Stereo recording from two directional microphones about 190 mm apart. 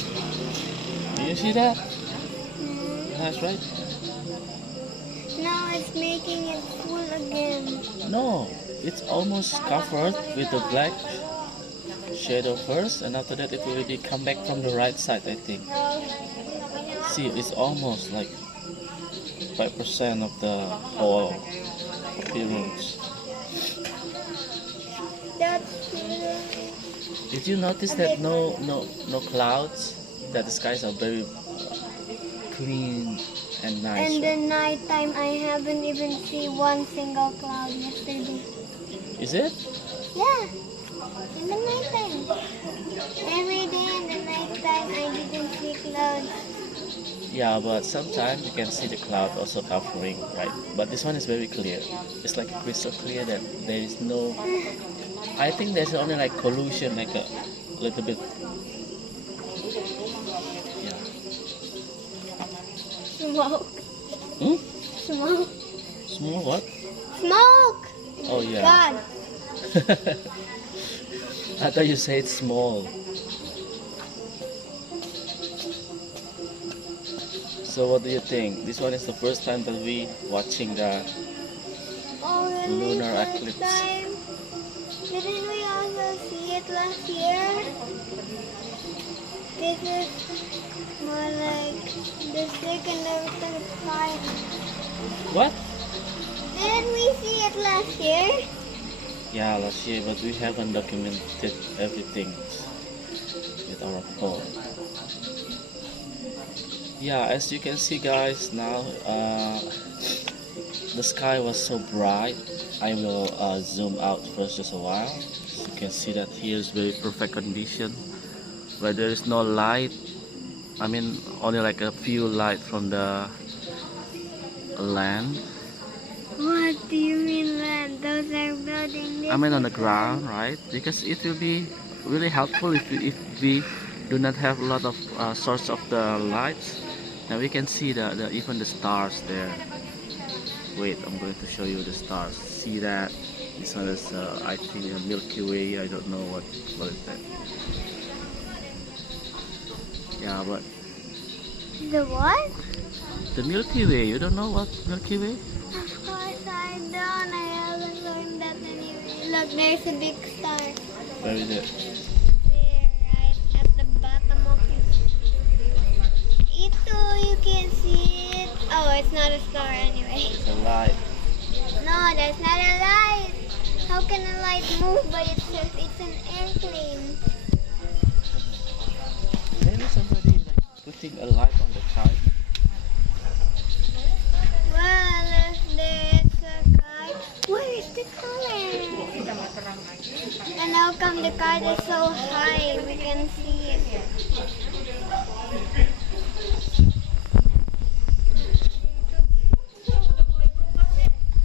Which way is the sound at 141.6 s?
10° left (ahead or behind).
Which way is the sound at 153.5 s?
20° left (ahead or behind).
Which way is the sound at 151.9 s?
15° right (ahead or behind).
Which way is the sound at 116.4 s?
30° left (ahead or behind).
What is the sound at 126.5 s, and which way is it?
Child singing, 5° right (ahead or behind).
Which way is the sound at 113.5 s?
35° left (ahead or behind).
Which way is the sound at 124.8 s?
10° left (ahead or behind).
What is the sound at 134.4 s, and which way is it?
Speech, 10° left (ahead or behind).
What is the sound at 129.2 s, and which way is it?
Speech, 15° left (ahead or behind).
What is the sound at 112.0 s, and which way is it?
Speech, 45° left (ahead or behind).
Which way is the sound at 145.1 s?
15° left (ahead or behind).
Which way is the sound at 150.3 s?
15° left (ahead or behind).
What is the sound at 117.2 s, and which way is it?
Speech, 15° left (ahead or behind).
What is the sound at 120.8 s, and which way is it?
Speech, 10° left (ahead or behind).